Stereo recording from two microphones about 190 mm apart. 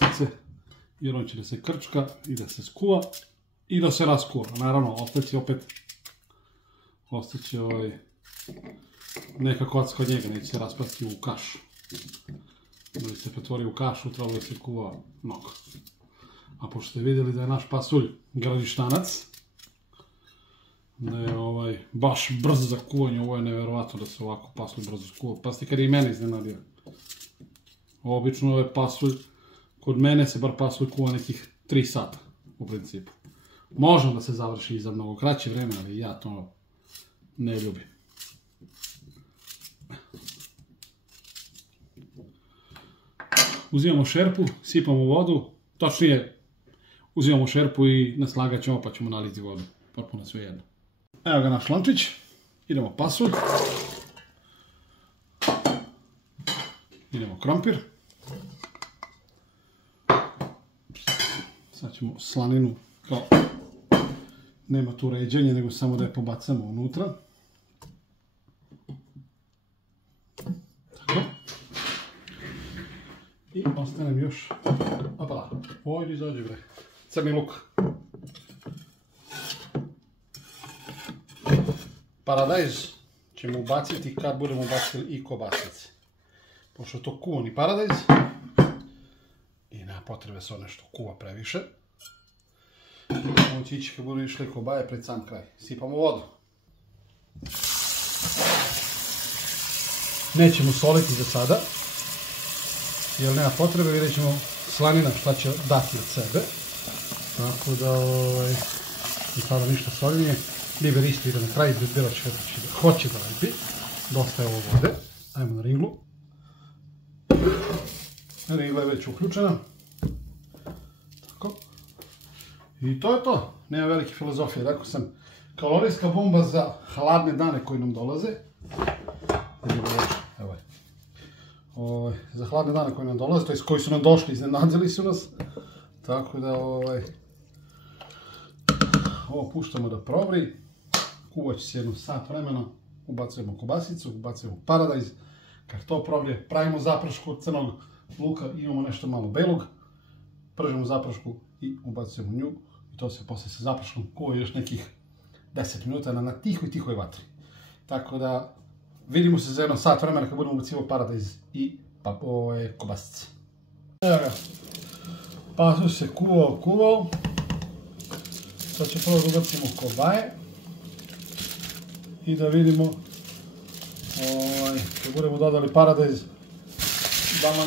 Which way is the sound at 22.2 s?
35° right (ahead or behind).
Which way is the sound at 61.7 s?
25° right (ahead or behind).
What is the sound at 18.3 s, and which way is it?
Speech, 30° right (ahead or behind).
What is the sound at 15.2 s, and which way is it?
Speech, 30° right (ahead or behind).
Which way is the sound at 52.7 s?
45° right (ahead or behind).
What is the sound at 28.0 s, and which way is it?
Speech, 30° right (ahead or behind).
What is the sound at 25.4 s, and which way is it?
Speech, 30° right (ahead or behind).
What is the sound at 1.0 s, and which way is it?
Speech, 25° right (ahead or behind).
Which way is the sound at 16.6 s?
25° right (ahead or behind).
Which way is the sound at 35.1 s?
35° right (ahead or behind).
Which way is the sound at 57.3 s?
35° right (ahead or behind).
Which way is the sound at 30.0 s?
30° right (ahead or behind).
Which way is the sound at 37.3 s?
35° right (ahead or behind).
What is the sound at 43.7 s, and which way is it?
Speech, 45° right (ahead or behind).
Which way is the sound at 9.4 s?
25° right (ahead or behind).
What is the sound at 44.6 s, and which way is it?
Speech, 40° right (ahead or behind).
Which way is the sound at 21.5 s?
35° right (ahead or behind).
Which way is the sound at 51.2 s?
25° right (ahead or behind).